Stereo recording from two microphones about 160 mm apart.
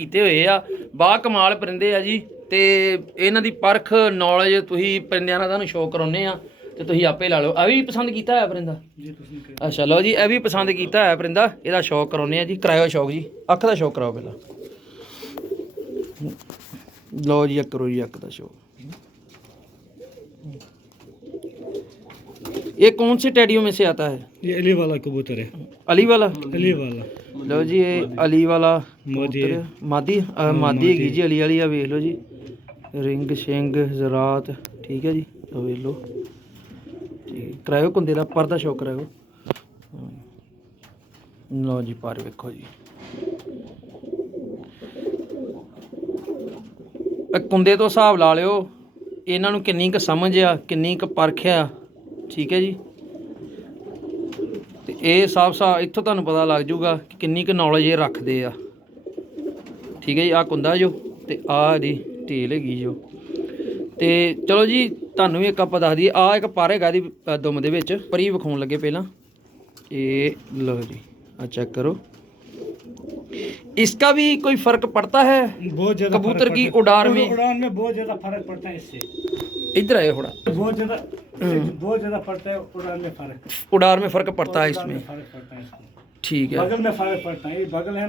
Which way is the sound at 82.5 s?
30° left (ahead or behind).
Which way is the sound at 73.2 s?
5° left (ahead or behind).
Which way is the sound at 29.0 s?
70° left (ahead or behind).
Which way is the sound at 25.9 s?
10° left (ahead or behind).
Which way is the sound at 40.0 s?
10° left (ahead or behind).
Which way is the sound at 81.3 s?
15° left (ahead or behind).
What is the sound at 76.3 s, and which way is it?
Speech, 5° left (ahead or behind).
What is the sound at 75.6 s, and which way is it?
Speech, 90° left.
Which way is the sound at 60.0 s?
10° left (ahead or behind).